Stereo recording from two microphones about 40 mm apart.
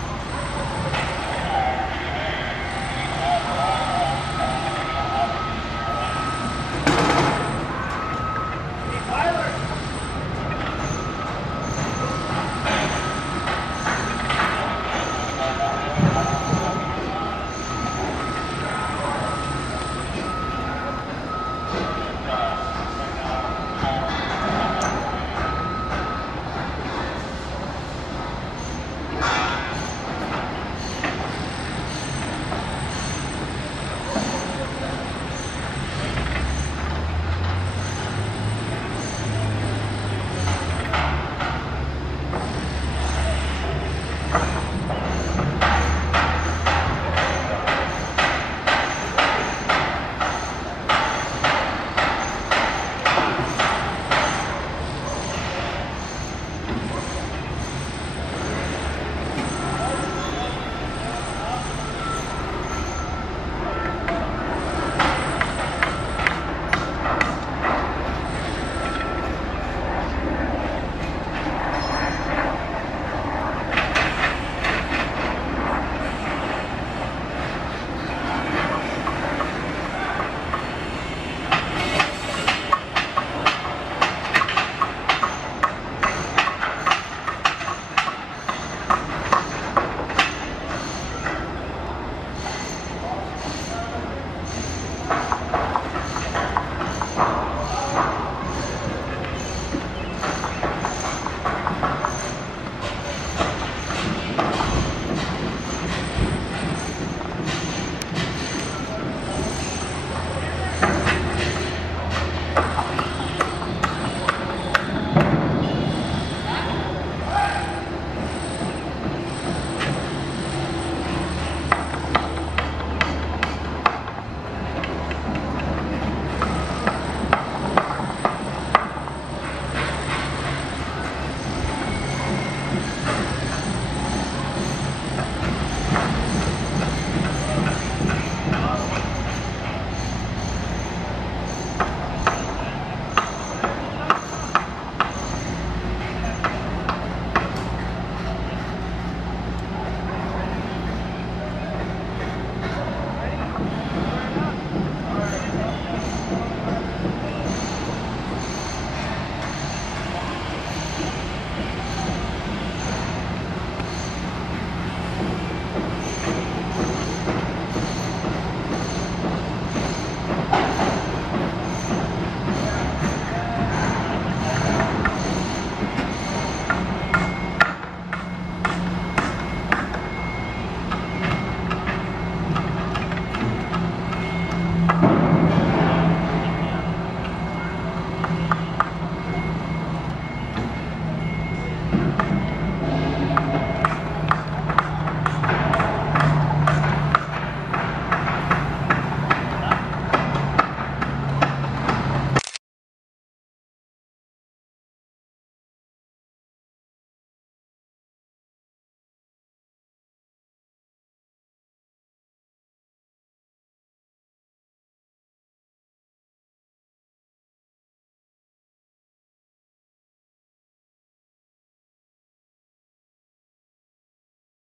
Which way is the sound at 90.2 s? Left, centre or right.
Centre.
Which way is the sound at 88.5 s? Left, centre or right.
Centre.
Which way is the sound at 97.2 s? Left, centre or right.
Centre.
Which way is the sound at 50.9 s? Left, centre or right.
Left.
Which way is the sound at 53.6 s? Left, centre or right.
Centre.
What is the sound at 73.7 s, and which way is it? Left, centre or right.
Train, centre.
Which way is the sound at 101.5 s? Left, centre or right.
Centre.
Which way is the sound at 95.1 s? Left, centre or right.
Left.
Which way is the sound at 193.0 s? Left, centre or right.
Centre.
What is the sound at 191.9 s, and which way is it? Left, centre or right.
Music, centre.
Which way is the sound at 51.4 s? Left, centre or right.
Left.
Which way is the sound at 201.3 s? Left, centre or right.
Centre.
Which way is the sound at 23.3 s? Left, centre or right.
Centre.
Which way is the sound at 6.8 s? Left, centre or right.
Centre.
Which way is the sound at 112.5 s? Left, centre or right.
Centre.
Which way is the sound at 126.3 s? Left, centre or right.
Centre.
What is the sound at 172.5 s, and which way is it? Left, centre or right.
Train, left.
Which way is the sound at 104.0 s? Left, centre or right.
Centre.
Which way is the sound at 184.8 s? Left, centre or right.
Centre.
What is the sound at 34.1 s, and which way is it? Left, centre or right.
Vehicle, left.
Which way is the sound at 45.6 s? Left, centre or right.
Centre.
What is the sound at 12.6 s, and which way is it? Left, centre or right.
Train, centre.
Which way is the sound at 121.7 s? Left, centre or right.
Centre.